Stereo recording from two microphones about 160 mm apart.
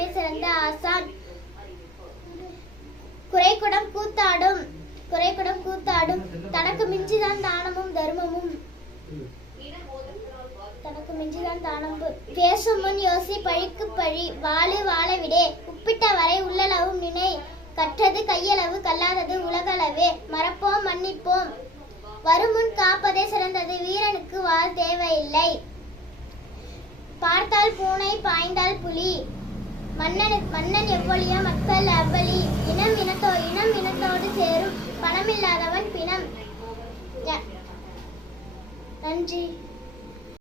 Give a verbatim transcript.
சிறந்த ஆசான். குறைக்குடம் கூத்தாடும் குறைக்குடம் கூத்தாடும் தனக்கு மிஞ்சிதான் தானமும் தர்மமும் தனக்கு மிஞ்சிதான் தானமும் பேசும் முன் யோசி பழிக்கு பழி வாழு வாழ விடே உப்பிட்ட வரை உள்ளளவும் நினை கற்றது கையளவு கல்லாதது உலகளவே மறப்போம் மன்னிப்போம் வருமுன் காப்பதே சிறந்தது வீரனுக்கு வாழ் தேவையில்லை. பார்த்தால் பூனை பாய்ந்தால் புலி மன்னன் மன்னன் எவ்வளியோ மக்கள் அவ்வளி இனம் இனத்தோ இனம் இனத்தோடு சேரும் பணமில்லாதவன் பிணம். நன்றி.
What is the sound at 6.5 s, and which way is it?
A woman's voice, 20° left (ahead or behind).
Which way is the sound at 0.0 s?
20° left (ahead or behind).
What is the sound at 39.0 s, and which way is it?
A child's voice, 20° left (ahead or behind).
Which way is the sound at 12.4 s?
25° left (ahead or behind).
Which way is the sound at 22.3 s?
20° left (ahead or behind).